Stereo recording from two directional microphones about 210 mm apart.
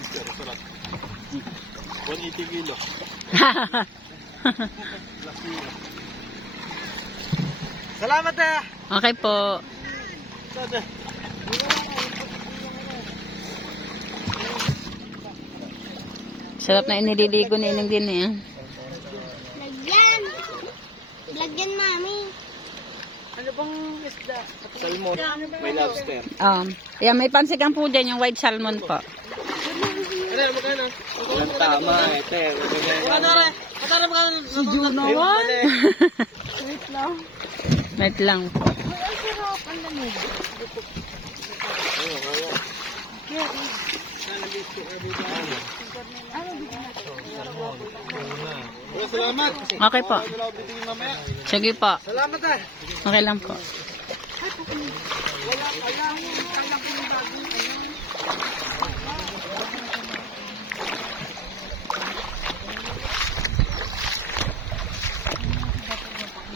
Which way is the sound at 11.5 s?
Centre (ahead or behind).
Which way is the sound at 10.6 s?
10° right (ahead or behind).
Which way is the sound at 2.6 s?
30° right (ahead or behind).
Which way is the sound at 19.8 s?
35° left (ahead or behind).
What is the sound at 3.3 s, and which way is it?
Speech, 5° left (ahead or behind).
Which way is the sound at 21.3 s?
25° left (ahead or behind).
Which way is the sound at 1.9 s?
20° right (ahead or behind).